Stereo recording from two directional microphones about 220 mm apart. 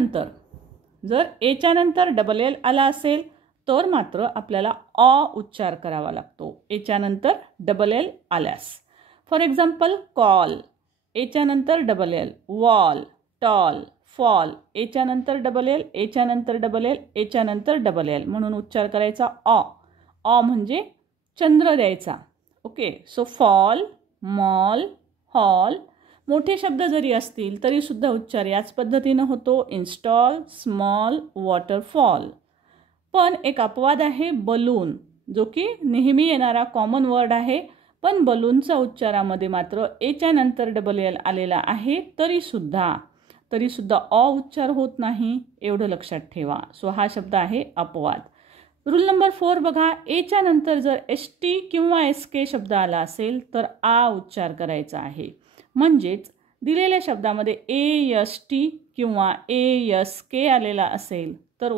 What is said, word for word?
नंतर जर एच्या नंतर डबल एल आला असेल तर मात्र आपल्याला ऑ उच्चार करावा लागतो एच्या नंतर डबल एल आल्यास. फॉर एक्झाम्पल कॉल एच्या नंतर double L, wall, tall, fall एच्या नंतर डबल एल, एच्या नंतर डबल एल, एच्या नंतर डबल एल म्हणून उच्चार करायचा ऑ. ऑ म्हणजे चंद्र द्यायचा. Okay, so fall, mall, hall. मोठे शब्द जरी असतील तरी सुद्धा उच्चार याच पद्धतीनं होतो. Install, small, waterfall. पण एक अपवाद आहे बलून, जो की नेहमी येणारा कॉमन वर्ड आहे, पण बलूनचा उच्चारामध्ये मात्र एच्या नंतर डबल एल आलेला आहे तरी सुद्धा तरी सुद्धा ऑ उच्चार होत नाही, एवढं लक्षात ठेवा. सो हा शब्द आहे अपवाद. रूल नंबर फोर बघा, एच्या नंतर जर एस टी किंवा एस के शब्द आला असेल तर आ उच्चार करायचा आहे. म्हणजेच दिलेल्या शब्दामध्ये ए एस टी किंवा ए एस के आलेला असेल तर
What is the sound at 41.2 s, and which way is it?
A woman's voice, 30° right (ahead or behind).